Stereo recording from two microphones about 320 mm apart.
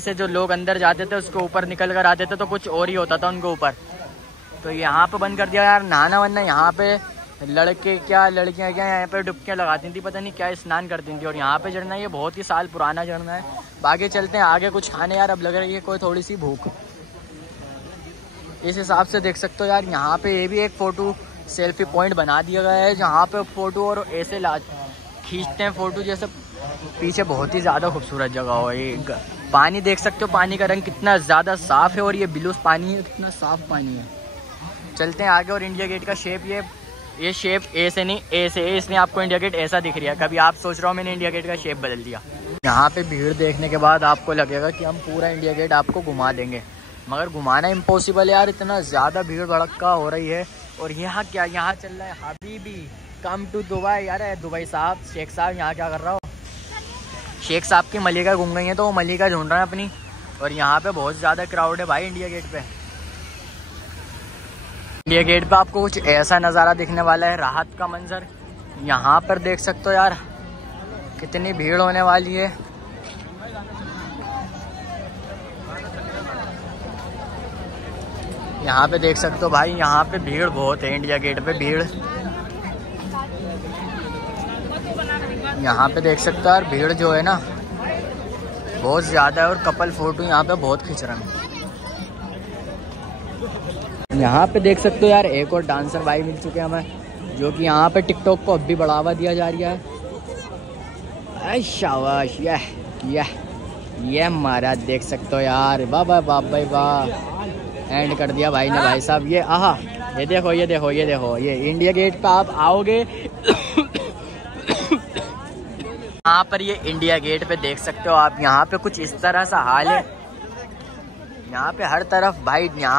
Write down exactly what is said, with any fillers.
से जो लोग अंदर जाते थे उसको ऊपर निकल कर आते थे तो कुछ और ही होता था उनको ऊपर। तो यहाँ पे बंद कर दिया यार नहाना वरना। यहाँ पे लड़के क्या लड़कियाँ क्या यहाँ पे डुबकियाँ लगाती थी, पता नहीं क्या स्नान करती थी। और यहाँ पे झरना ये बहुत ही साल पुराना झरना है। आगे चलते हैं आगे कुछ खाने यार, अब लग रही है कोई थोड़ी सी भूख। इस हिसाब से देख सकते हो यार यहाँ पे ये भी एक फ़ोटो सेल्फी पॉइंट बना दिया गया है जहाँ पे फ़ोटो और ऐसे ला खींचते हैं फ़ोटो जैसे। पीछे बहुत ही ज़्यादा खूबसूरत जगह हो। ये पानी देख सकते हो, पानी का रंग कितना ज़्यादा साफ़ है और ये ब्लू पानी है, कितना साफ़ पानी है। चलते हैं आगे। और इंडिया गेट का शेप ये ये शेप ऐसे नहीं ऐसे है, इसलिए आपको इंडिया गेट ऐसा दिख रहा है। कभी आप सोच रहे हो मैंने इंडिया गेट का शेप बदल दिया। यहाँ पे भीड़ देखने के बाद आपको लगेगा कि हम पूरा इंडिया गेट आपको घुमा देंगे, मगर घुमाना इम्पॉसिबल है यार, इतना ज़्यादा भीड़ भड़का हो रही है। और यहाँ क्या यहाँ चल रहा है हबीबी कम टू दुबई। यार दुबई साहब शेख साहब यहाँ क्या कर रहा हो? शेख साहब की मलिका घूम गई है तो वो मलिका ढूंढ रहे हैं अपनी। और यहाँ पे बहुत ज़्यादा क्राउड है भाई इंडिया गेट पे। इंडिया गेट पे आपको कुछ ऐसा नज़ारा दिखने वाला है, राहत का मंजर। यहाँ पर देख सकते हो यार कितनी भीड़ होने वाली है। यहाँ पे देख सकते हो भाई यहाँ पे भीड़ बहुत है, इंडिया गेट पे भीड़। यहाँ पे देख सकते हो यार भीड़ जो है ना बहुत ज़्यादा है। और कपल फोटो यहाँ पे बहुत खींच रहे हैं। यहाँ पे देख सकते हो यार एक और डांसर भाई मिल चुके हैं हमें, जो कि यहाँ पे टिकटॉक को अब भी बढ़ावा दिया जा रहा है। शाबाश यह यह यह महाराज देख सकते हो यार, वाह वाह वाह भाई वाह, एंड कर दिया भाई ने भाई साहब। ये आहा ये देखो ये देखो ये देखो ये इंडिया गेट पे आप आओगे यहाँ पर ये इंडिया गेट पे देख सकते हो आप। यहाँ पे कुछ इस तरह सा हाल है, यहाँ पे हर तरफ भाई यहाँ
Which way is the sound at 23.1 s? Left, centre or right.
Centre.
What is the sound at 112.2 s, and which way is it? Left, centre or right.
Speech, centre.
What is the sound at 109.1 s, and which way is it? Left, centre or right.
Speech, centre.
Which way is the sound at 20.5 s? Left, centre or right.
Centre.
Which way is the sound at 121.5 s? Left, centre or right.
Centre.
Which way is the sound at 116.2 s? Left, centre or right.
Centre.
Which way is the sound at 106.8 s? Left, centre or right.
Centre.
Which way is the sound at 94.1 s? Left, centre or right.
Centre.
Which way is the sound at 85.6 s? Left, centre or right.
Centre.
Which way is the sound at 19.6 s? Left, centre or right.
Centre.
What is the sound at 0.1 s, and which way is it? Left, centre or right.
A man's voice, centre.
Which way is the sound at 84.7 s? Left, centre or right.
Left.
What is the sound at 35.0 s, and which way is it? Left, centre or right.
Speech, centre.